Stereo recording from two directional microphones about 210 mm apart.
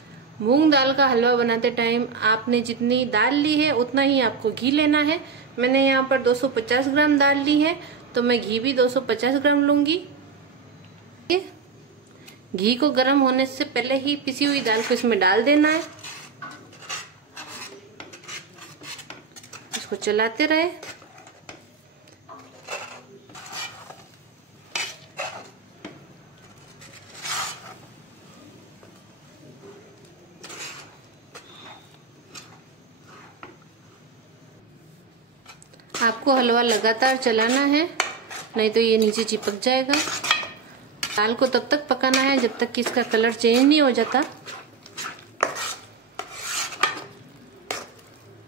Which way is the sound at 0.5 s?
50° right (ahead or behind).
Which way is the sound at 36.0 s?
45° right (ahead or behind).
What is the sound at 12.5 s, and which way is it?
A woman's voice, 45° right (ahead or behind).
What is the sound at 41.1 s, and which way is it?
Speech, 50° right (ahead or behind).